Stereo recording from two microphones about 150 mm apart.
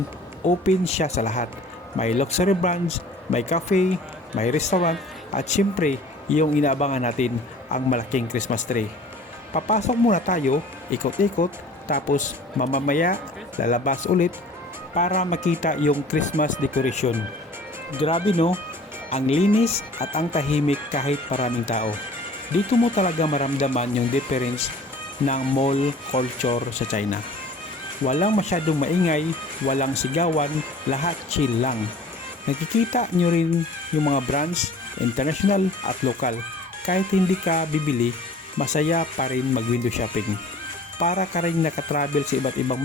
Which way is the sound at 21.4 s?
50° left (ahead or behind).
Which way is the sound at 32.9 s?
50° left (ahead or behind).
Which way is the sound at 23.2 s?
50° left (ahead or behind).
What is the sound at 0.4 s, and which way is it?
Speech, 50° left (ahead or behind).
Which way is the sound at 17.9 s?
35° left (ahead or behind).